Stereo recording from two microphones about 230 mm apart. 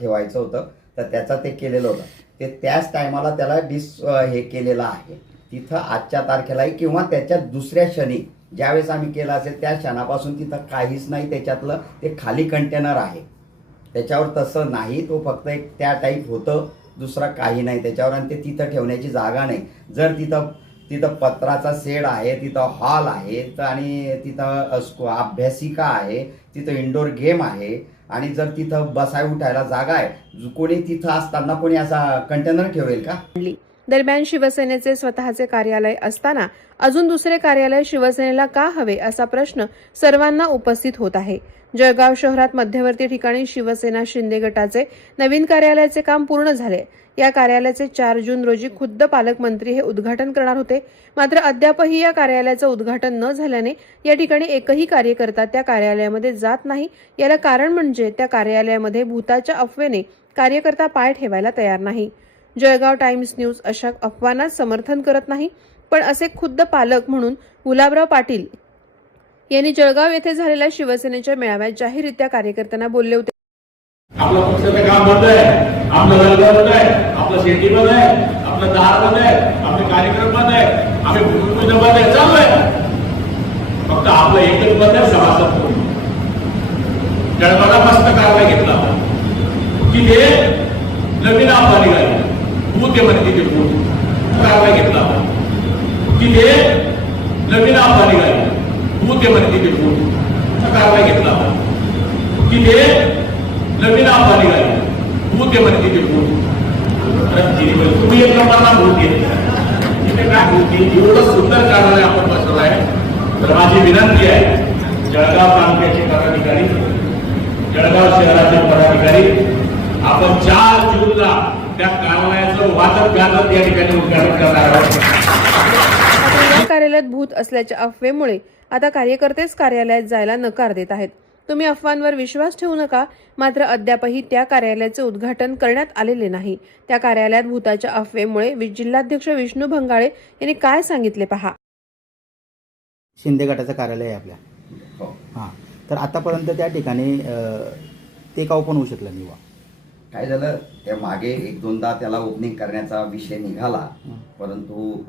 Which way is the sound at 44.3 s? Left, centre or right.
Centre.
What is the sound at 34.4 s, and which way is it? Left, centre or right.
A woman's voice, centre.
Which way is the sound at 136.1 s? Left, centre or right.
Centre.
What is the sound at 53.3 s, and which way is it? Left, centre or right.
A woman's voice, centre.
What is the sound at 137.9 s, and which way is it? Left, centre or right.
Speech, right.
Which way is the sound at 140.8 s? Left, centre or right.
Centre.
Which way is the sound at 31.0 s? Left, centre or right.
Centre.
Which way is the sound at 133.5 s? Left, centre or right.
Right.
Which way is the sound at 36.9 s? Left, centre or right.
Right.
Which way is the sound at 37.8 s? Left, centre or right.
Right.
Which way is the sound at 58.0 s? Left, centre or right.
Centre.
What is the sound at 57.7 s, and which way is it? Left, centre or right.
A woman's voice, right.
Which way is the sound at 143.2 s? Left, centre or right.
Centre.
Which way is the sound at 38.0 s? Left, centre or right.
Centre.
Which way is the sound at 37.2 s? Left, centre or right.
Centre.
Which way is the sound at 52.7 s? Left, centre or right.
Right.